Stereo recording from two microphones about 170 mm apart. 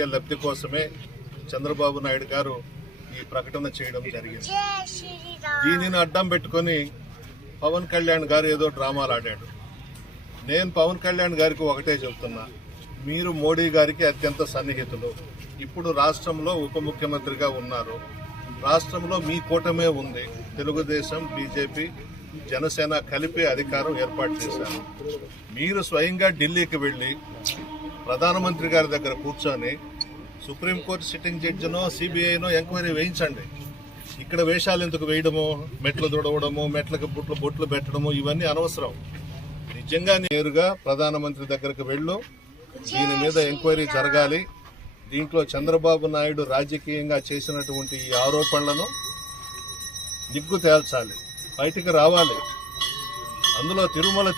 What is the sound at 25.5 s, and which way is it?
Speech, 20° left (ahead or behind).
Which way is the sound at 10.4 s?
25° left (ahead or behind).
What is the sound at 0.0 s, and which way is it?
A man's voice, 25° left (ahead or behind).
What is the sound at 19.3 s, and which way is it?
Speech, 25° left (ahead or behind).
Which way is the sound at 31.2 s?
25° left (ahead or behind).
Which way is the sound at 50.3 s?
30° left (ahead or behind).